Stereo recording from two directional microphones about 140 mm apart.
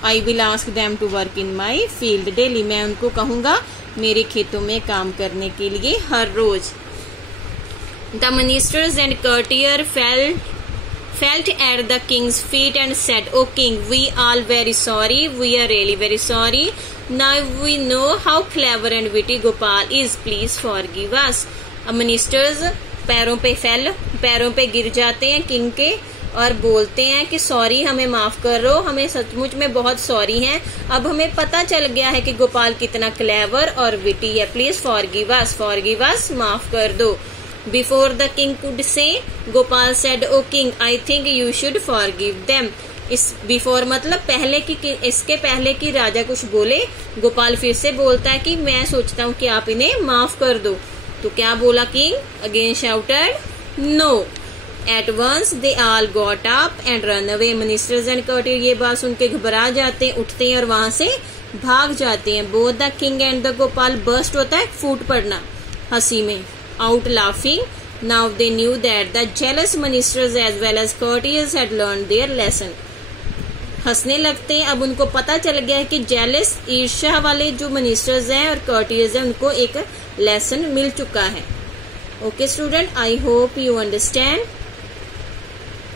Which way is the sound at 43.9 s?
20° left (ahead or behind).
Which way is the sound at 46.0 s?
20° left (ahead or behind).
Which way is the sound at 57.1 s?
25° left (ahead or behind).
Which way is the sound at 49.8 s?
20° left (ahead or behind).